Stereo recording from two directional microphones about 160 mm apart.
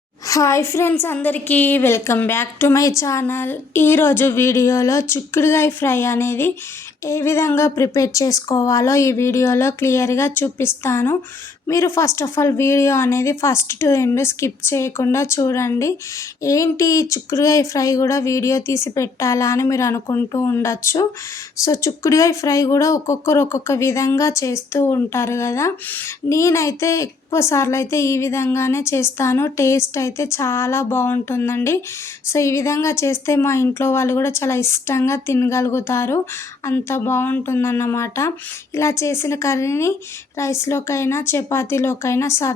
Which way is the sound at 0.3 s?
20° left (ahead or behind).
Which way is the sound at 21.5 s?
20° left (ahead or behind).